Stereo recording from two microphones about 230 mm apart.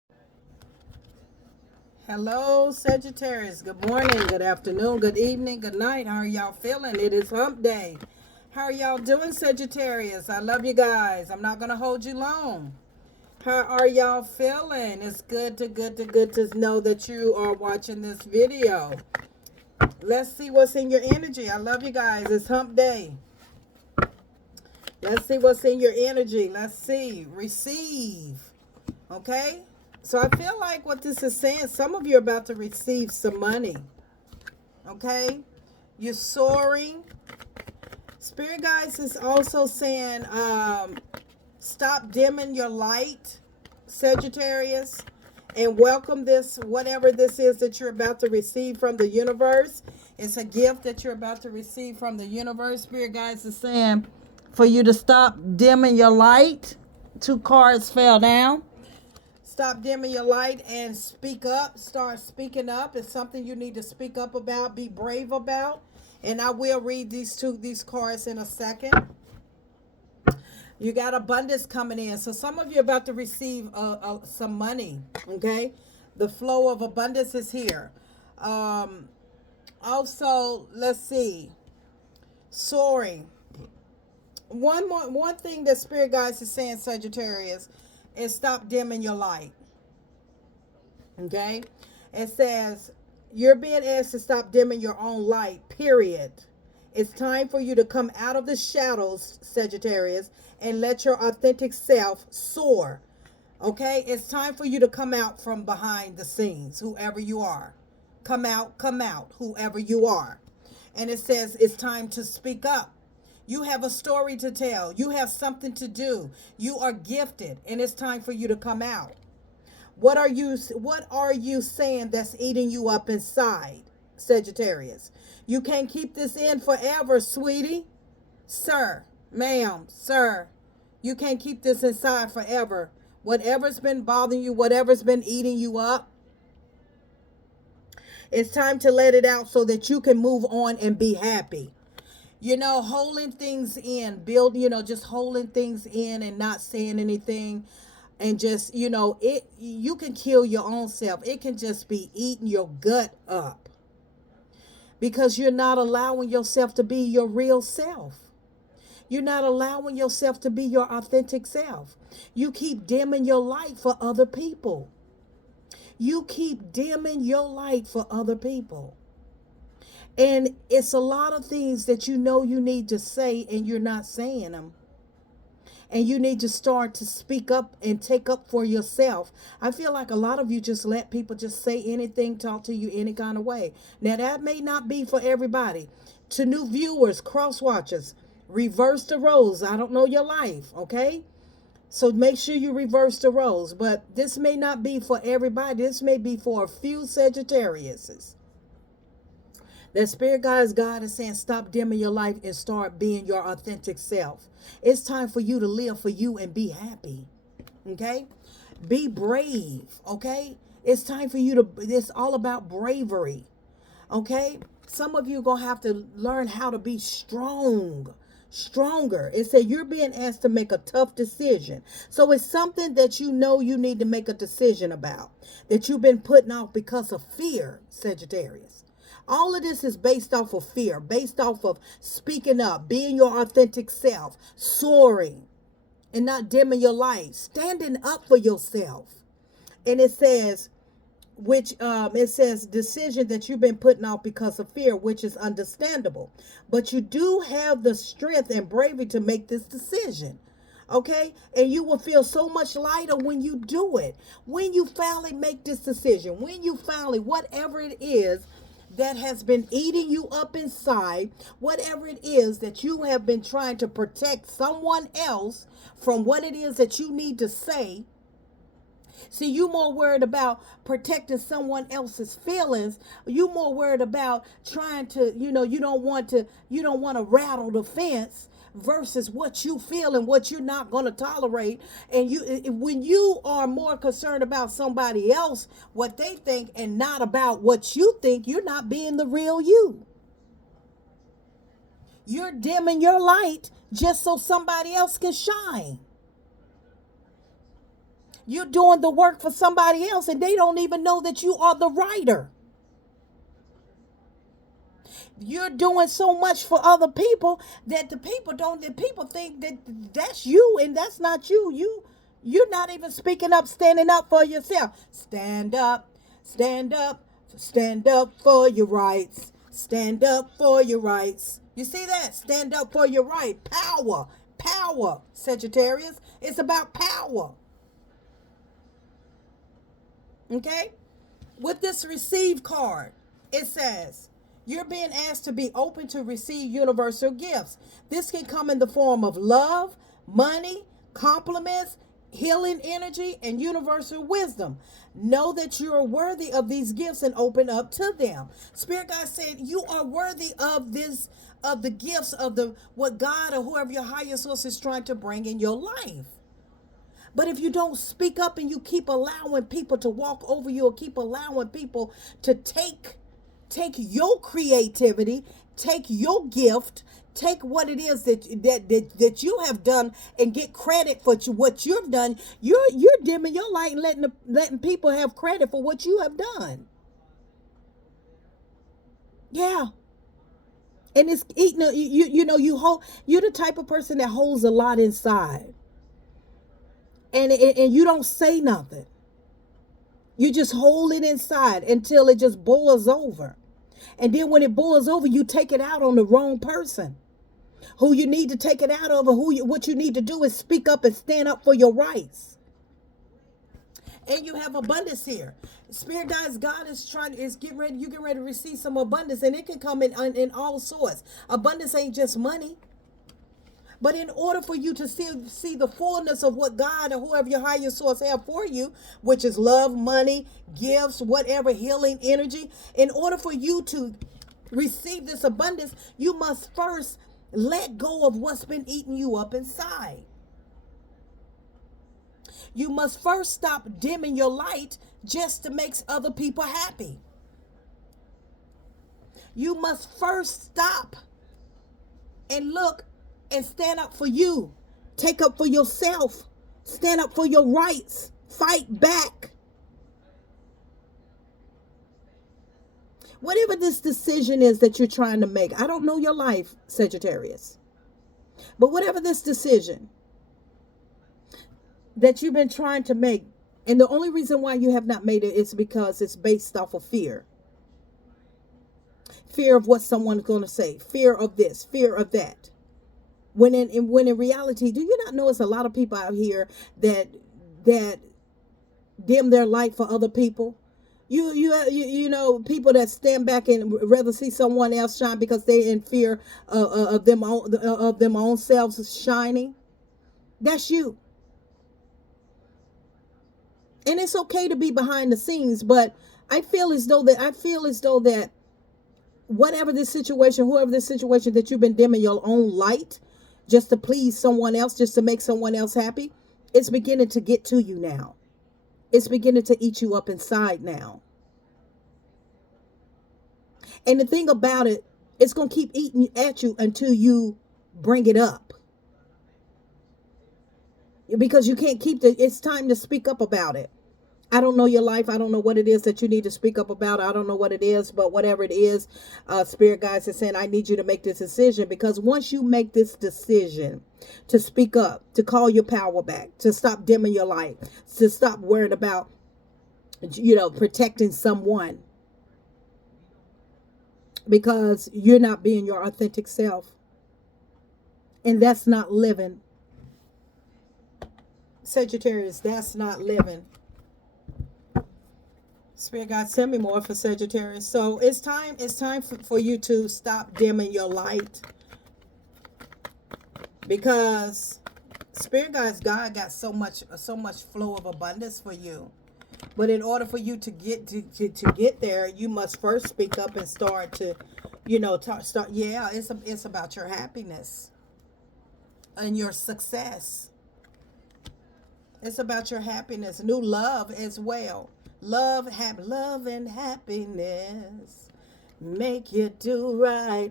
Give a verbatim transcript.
Hello, Sagittarius. Good morning, good afternoon, good evening, good night. How are y'all feeling? It is hump day. How are y'all doing, Sagittarius? I love you guys. I'm not going to hold you long. How are y'all feeling? It's good to good to good to know that you are watching this video. Let's see what's in your energy. I love you guys. It's hump day. Let's see what's in your energy. Let's see. Receive. Okay? So I feel like what this is saying, some of you are about to receive some money. Okay? You're soaring. Spirit guides is also saying, um, stop dimming your light, Sagittarius, and welcome this, whatever this is that you're about to receive from the universe. It's a gift that you're about to receive from the universe. Spirit guides is saying for you to stop dimming your light. Two cards fell down. Stop dimming your light and speak up. Start speaking up. It's something you need to speak up about. Be brave about. And I will read these two these cards in a second. You got abundance coming in. So some of you are about to receive uh, uh, some money. Okay. The flow of abundance is here. Um, also, let's see. Soaring. One more one thing that Spirit Guides is saying, Sagittarius, is stop dimming your light. Okay? It says, you're being asked to stop dimming your own light, period. It's time for you to come out of the shadows, Sagittarius, and let your authentic self soar. Okay? It's time for you to come out from behind the scenes, whoever you are. Come out, come out, whoever you are. And it says it's time to speak up. You have a story to tell. You have something to do. You are gifted, and it's time for you to come out. What are you what are you saying that's eating you up inside, Sagittarius? You can't keep this in forever, sweetie. Sir, ma'am, sir. You can't keep this inside forever. Whatever's been bothering you, whatever's been eating you up, it's time to let it out so that you can move on and be happy. You know, holding things in, build, you know, just holding things in and not saying anything. And just, you know, it, you can kill your own self. It can just be eating your gut up. because you're not allowing yourself to be your real self. You're not allowing yourself to be your authentic self. You keep dimming your light for other people. You keep dimming your light for other people. And it's a lot of things that you know you need to say and you're not saying them. And you need to start to speak up and take up for yourself. I feel like a lot of you just let people just say anything, talk to you any kind of way. Now, that may not be for everybody. To new viewers, cross watchers, reverse the roles. I don't know your life, okay? So make sure you reverse the roles. But this may not be for everybody. This may be for a few Sagittariuses. That Spirit guides God is saying, stop dimming your life and start being your authentic self. It's time for you to live for you and be happy. Okay? Be brave. Okay? It's time for you to, it's all about bravery. Okay? Some of you are going to have to learn how to be strong. Stronger. It said you're being asked to make a tough decision. So it's something that you know you need to make a decision about. That you've been putting off because of fear, Sagittarius. All of this is based off of fear, based off of speaking up, being your authentic self, soaring, and not dimming your light, standing up for yourself. And it says, which um, it says decision that you've been putting off because of fear, which is understandable. But you do have the strength and bravery to make this decision. Okay, and you will feel so much lighter when you do it. When you finally make this decision, when you finally, whatever it is that has been eating you up inside, whatever it is that you have been trying to protect someone else from what it is that you need to say. See, you more worried about protecting someone else's feelings. You more worried about trying to, you know, you don't want to, you don't want to rattle the fence versus what you feel and what you're not going to tolerate. And you, when you are more concerned about somebody else, what they think, and not about what you think, you're not being the real you. You're dimming your light just so somebody else can shine. You're doing the work for somebody else and they don't even know that you are the writer. You're doing so much for other people that the people don't, that people think that that's you, and that's not you. You, you're not even speaking up, standing up for yourself. Stand up, stand up, stand up for your rights. Stand up for your rights. You see that? Stand up for your right. Power, power, Sagittarius. It's about power. Okay? With this receive card, it says, you're being asked to be open to receive universal gifts. This can come in the form of love, money, compliments, healing energy, and universal wisdom. Know that you are worthy of these gifts and open up to them. Spirit God said you are worthy of this, of the gifts of the what God or whoever your higher source is trying to bring in your life. But if you don't speak up and you keep allowing people to walk over you, or keep allowing people to take take your creativity, take your gift, take what it is that that that, that you have done and get credit for what you've done, you're you're dimming your light and letting the, letting people have credit for what you have done. Yeah. And it's eating, you you know, you hold, you're the type of person that holds a lot inside. And, and you don't say nothing. You just hold it inside until it just boils over. And then when it boils over, you take it out on the wrong person. Who you need to take it out of, or who you, what you need to do is speak up and stand up for your rights. And you have abundance here. Spirit guys, God is trying, is getting ready, you get ready to receive some abundance, and it can come in, in all sorts. Abundance ain't just money. But in order for you to see, see the fullness of what God or whoever your higher source have for you, which is love, money, gifts, whatever, healing, energy, in order for you to receive this abundance, you must first let go of what's been eating you up inside. You must first stop dimming your light just to make other people happy. You must first stop and look and stand up for you. Take up for yourself. Stand up for your rights. Fight back. Whatever this decision is that you're trying to make, I don't know your life, Sagittarius, but whatever this decision that you've been trying to make, and the only reason why you have not made it is because it's based off of fear. Fear of what someone's going to say. Fear of this. Fear of that. When in, in when in reality, do you not know it's a lot of people out here that that dim their light for other people? You you you you know, people that stand back and rather see someone else shine because they're in fear of, of them own, of them own selves shining. That's you. And it's okay to be behind the scenes, but I feel as though that I feel as though that whatever this situation, whoever this situation that you've been dimming your own light just to please someone else, just to make someone else happy, it's beginning to get to you now. It's beginning to eat you up inside now. And the thing about it, it's going to keep eating at you until you bring it up. Because you can't keep the, it's time to speak up about it. I don't know your life. I don't know what it is that you need to speak up about. I don't know what it is, but whatever it is, uh, Spirit guides is saying, I need you to make this decision, because once you make this decision to speak up, to call your power back, to stop dimming your light, to stop worrying about, you know, protecting someone because you're not being your authentic self. And that's not living. Sagittarius, that's not living. Spirit God, send me more for Sagittarius. So it's time, it's time for, for you to stop dimming your light. Because Spirit God's God got so much, so much flow of abundance for you. But in order for you to get to, to, to get there, you must first speak up and start to, you know, talk, start. Yeah, it's, a, it's about your happiness and your success. It's about your happiness, new love as well. Love, have love and happiness make you do right.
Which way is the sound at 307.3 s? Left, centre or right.
Centre.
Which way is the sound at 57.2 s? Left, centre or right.
Right.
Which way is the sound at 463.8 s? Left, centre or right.
Centre.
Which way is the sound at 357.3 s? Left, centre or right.
Right.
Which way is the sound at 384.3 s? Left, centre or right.
Centre.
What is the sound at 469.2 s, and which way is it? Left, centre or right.
Speech, centre.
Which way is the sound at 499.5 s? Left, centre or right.
Centre.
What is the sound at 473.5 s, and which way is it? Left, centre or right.
A man's voice, centre.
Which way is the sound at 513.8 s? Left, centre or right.
Centre.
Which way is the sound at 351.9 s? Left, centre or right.
Centre.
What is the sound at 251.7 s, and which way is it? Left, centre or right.
Speech, centre.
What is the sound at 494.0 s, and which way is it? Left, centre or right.
Speech, centre.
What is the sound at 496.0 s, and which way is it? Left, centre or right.
A man's voice, centre.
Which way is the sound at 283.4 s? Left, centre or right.
Right.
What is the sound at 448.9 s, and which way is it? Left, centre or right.
Speech, centre.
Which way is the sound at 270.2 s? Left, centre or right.
Right.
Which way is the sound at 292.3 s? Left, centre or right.
Right.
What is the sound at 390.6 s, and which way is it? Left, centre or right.
Speech, centre.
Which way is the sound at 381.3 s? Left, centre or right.
Centre.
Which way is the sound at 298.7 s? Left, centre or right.
Centre.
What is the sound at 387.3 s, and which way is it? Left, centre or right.
Speech, centre.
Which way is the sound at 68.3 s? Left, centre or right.
Right.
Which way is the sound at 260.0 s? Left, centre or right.
Centre.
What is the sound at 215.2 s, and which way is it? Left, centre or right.
Speech, right.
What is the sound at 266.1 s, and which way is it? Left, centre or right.
Speech, right.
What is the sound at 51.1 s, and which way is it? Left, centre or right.
A woman's voice, right.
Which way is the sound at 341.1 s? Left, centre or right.
Right.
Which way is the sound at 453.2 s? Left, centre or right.
Centre.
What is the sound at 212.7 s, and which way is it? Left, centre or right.
Speech, centre.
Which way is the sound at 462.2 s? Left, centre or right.
Centre.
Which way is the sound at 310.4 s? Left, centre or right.
Centre.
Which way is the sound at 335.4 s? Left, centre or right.
Right.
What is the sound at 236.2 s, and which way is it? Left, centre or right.
Speech, right.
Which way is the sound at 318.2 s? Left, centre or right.
Right.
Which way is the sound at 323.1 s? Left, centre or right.
Right.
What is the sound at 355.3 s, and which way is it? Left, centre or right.
Speech, right.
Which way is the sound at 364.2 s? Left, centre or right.
Right.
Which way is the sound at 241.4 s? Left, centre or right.
Centre.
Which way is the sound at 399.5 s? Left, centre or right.
Centre.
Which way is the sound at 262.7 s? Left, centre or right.
Right.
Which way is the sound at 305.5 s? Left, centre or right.
Centre.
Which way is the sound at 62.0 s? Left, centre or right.
Right.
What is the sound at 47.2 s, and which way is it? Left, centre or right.
Speech, centre.